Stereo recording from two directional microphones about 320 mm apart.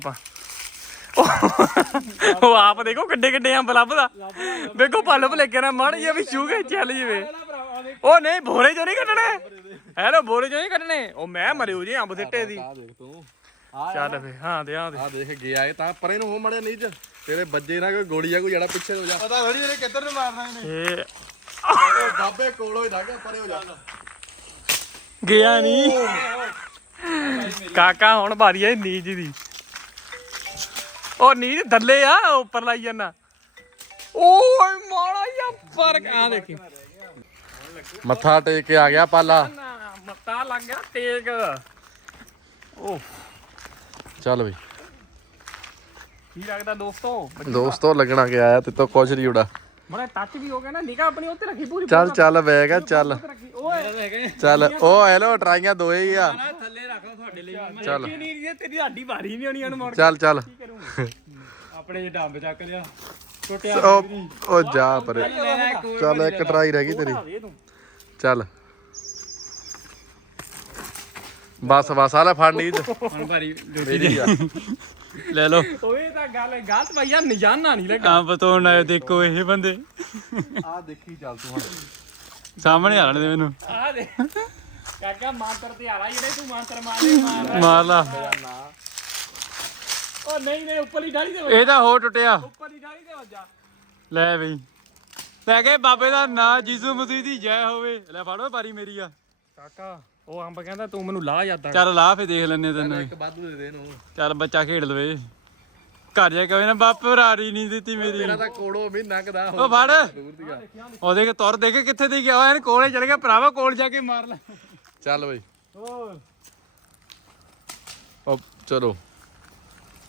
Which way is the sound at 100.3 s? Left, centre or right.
Centre.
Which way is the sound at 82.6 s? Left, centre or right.
Centre.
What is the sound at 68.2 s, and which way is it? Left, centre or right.
Speech, centre.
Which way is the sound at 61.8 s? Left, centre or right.
Right.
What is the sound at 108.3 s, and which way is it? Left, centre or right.
A man's voice, right.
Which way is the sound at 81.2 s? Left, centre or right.
Centre.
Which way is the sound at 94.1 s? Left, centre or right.
Centre.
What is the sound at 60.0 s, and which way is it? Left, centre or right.
Speech, centre.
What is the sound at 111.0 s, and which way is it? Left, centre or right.
Speech, centre.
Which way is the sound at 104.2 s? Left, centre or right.
Centre.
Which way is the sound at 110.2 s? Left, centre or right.
Right.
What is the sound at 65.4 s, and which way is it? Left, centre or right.
Speech, right.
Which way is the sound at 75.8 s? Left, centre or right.
Right.